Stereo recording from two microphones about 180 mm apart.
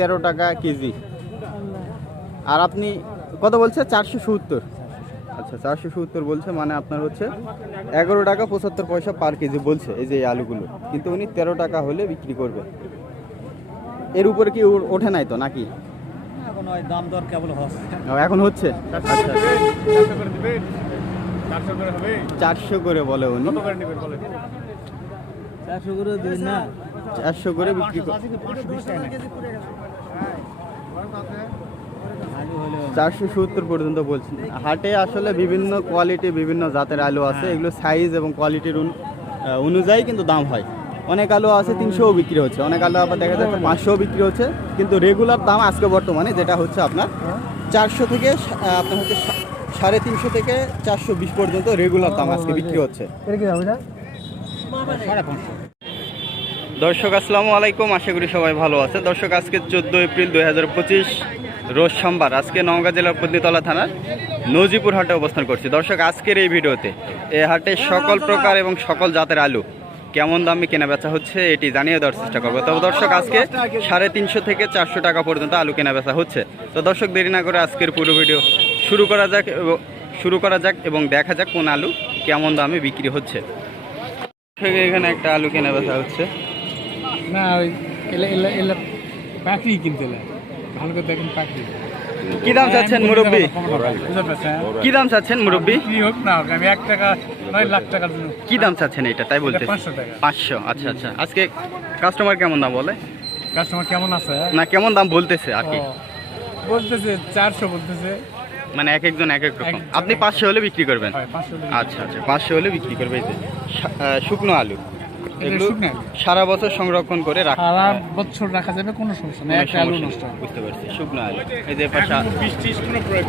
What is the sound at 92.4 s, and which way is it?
Speech, 15° left (ahead or behind).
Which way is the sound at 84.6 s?
10° left (ahead or behind).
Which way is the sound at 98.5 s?
15° left (ahead or behind).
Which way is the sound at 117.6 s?
30° left (ahead or behind).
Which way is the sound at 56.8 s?
10° left (ahead or behind).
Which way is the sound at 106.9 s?
35° left (ahead or behind).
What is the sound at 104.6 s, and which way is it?
Speech, 10° left (ahead or behind).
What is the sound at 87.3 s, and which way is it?
Speech, 35° left (ahead or behind).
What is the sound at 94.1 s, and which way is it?
Speech, 30° left (ahead or behind).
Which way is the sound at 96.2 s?
25° left (ahead or behind).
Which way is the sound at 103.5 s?
25° left (ahead or behind).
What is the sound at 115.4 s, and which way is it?
Speech, 40° left (ahead or behind).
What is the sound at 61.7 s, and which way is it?
Speech, 10° left (ahead or behind).